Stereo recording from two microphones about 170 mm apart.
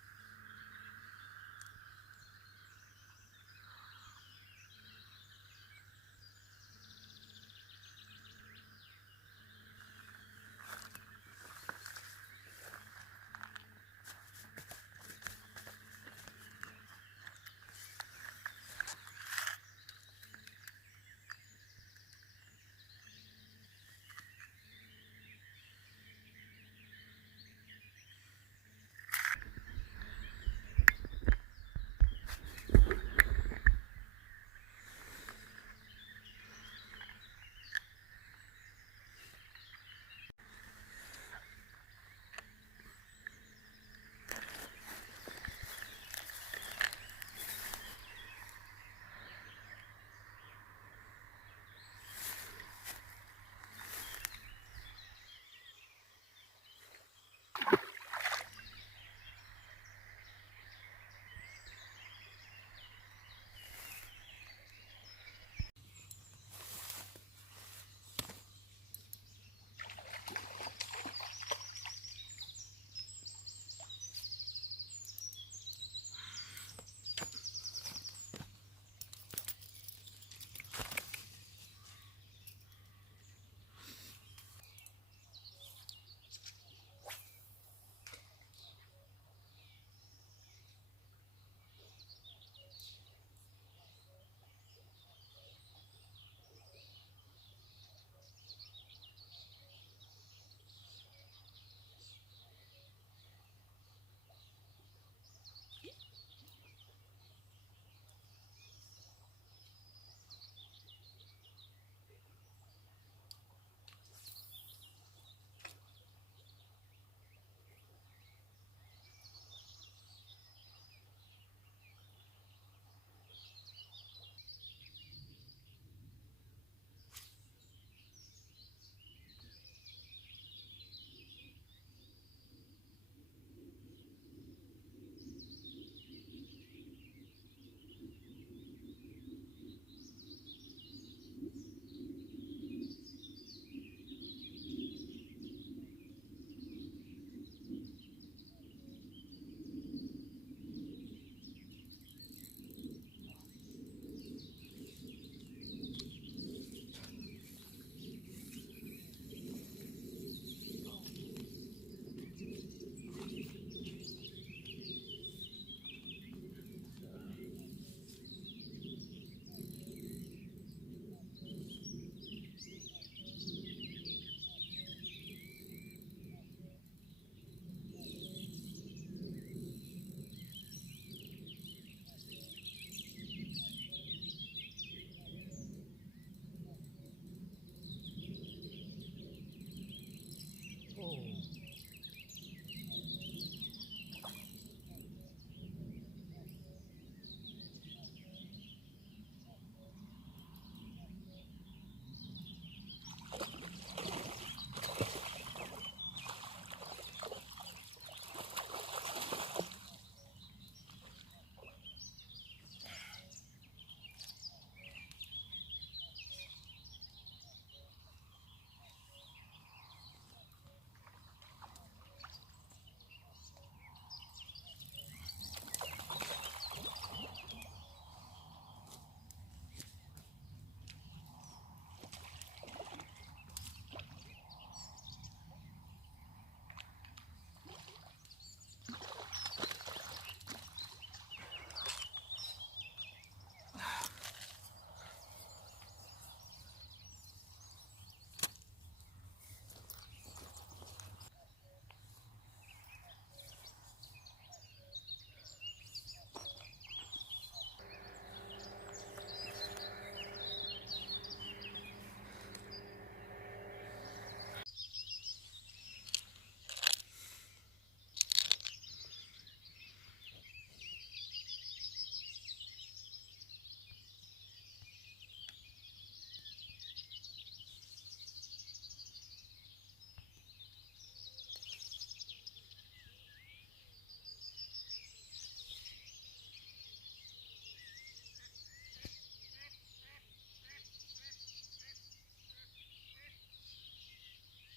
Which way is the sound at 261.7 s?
55° right (ahead or behind).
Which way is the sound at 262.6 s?
55° right (ahead or behind).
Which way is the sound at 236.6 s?
35° right (ahead or behind).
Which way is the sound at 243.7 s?
Centre (ahead or behind).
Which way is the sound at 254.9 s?
20° left (ahead or behind).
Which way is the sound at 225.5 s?
35° right (ahead or behind).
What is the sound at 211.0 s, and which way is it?
Pig, 35° right (ahead or behind).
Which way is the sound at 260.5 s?
70° right (ahead or behind).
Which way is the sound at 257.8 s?
50° right (ahead or behind).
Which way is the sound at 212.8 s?
Centre (ahead or behind).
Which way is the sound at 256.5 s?
10° left (ahead or behind).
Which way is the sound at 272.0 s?
65° right (ahead or behind).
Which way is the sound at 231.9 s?
45° right (ahead or behind).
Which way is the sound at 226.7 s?
40° right (ahead or behind).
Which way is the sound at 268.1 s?
30° right (ahead or behind).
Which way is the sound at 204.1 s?
35° right (ahead or behind).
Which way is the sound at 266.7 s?
35° right (ahead or behind).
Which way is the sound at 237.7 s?
30° right (ahead or behind).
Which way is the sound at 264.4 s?
60° right (ahead or behind).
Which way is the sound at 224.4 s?
60° left (ahead or behind).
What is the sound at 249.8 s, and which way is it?
Horse, 25° left (ahead or behind).